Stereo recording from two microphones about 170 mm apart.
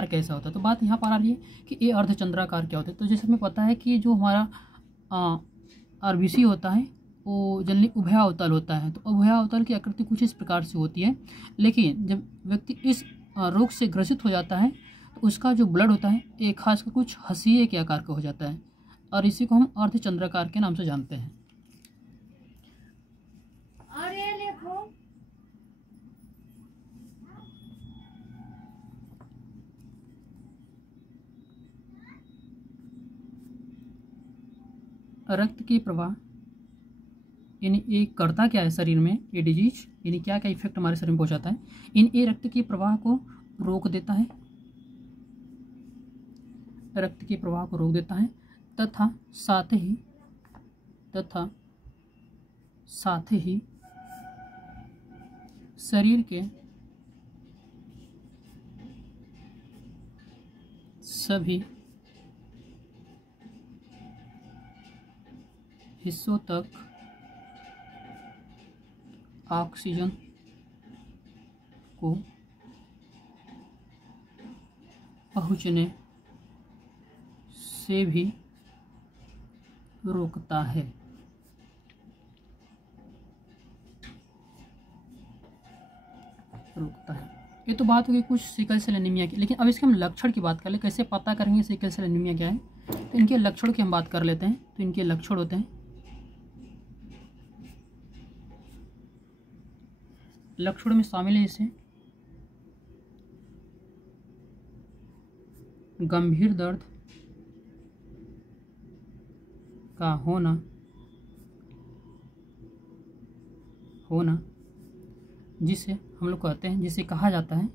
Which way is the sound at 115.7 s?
20° right (ahead or behind).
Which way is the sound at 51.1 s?
25° right (ahead or behind).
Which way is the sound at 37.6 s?
20° right (ahead or behind).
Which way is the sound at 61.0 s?
30° right (ahead or behind).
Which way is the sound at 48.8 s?
25° right (ahead or behind).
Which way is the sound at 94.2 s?
20° right (ahead or behind).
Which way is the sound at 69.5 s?
20° right (ahead or behind).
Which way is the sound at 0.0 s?
20° right (ahead or behind).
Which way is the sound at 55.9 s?
30° right (ahead or behind).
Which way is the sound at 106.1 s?
5° right (ahead or behind).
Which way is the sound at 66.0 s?
30° right (ahead or behind).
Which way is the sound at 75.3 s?
30° right (ahead or behind).